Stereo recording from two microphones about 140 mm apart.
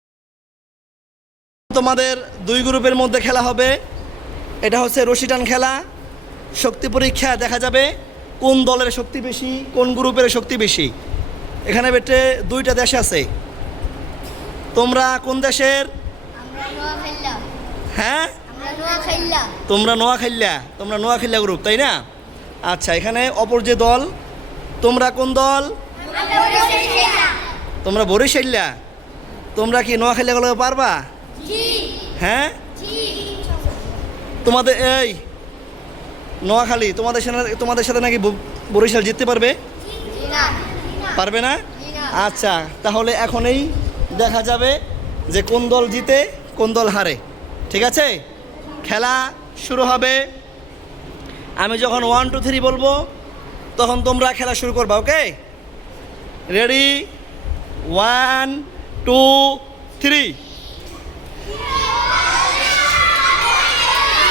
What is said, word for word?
তোমাদের দুই গ্রুপের মধ্যে খেলা হবে। এটা হচ্ছে রশি টান খেলা, শক্তি পরীক্ষা। দেখা যাবে কোন দলের শক্তি বেশি, কোন গ্রুপের শক্তি বেশি। এখানে বেটে দুইটা দেশ আছে। তোমরা কোন দেশের? হ্যাঁ, তোমরা নোয়াখাইল্লা, তোমরা নোয়াখাইল্লা গ্রুপ, তাই না? আচ্ছা, এখানে অপর যে দল, তোমরা কোন দল? তোমরা বরিশাইল্লা। তোমরা কি নোয়াখাইল্লা গুলো পারবা? হ্যাঁ, তোমাদের এই নোয়াখালী তোমাদের সাথে তোমাদের সাথে নাকি বরিশাল জিততে পারবে? পারবে না? আচ্ছা, তাহলে এখনই দেখা যাবে যে কোন দল জিতে কোন দল হারে। ঠিক আছে, খেলা শুরু হবে। আমি যখন ওয়ান টু থ্রি বলবো তখন তোমরা খেলা শুরু করবা। ওকে, রেডি? One two three.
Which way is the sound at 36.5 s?
Centre (ahead or behind).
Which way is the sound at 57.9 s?
15° left (ahead or behind).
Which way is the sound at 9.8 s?
15° left (ahead or behind).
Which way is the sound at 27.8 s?
5° left (ahead or behind).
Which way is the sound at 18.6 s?
15° left (ahead or behind).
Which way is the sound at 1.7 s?
Centre (ahead or behind).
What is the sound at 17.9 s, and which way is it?
A man's voice, centre (ahead or behind).